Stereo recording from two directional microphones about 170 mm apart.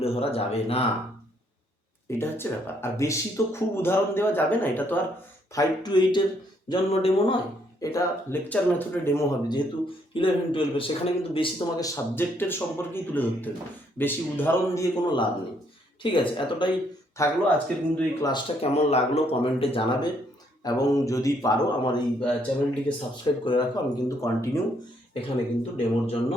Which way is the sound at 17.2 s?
20° left (ahead or behind).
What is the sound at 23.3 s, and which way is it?
A man's voice, 25° left (ahead or behind).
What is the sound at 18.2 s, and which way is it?
Speech, 30° left (ahead or behind).